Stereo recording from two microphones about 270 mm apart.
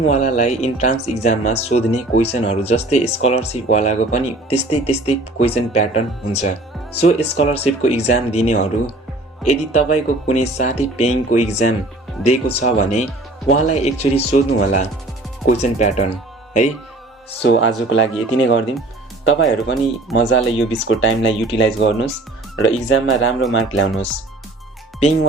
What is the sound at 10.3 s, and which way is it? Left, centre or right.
Speech, left.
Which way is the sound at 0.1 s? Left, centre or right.
Left.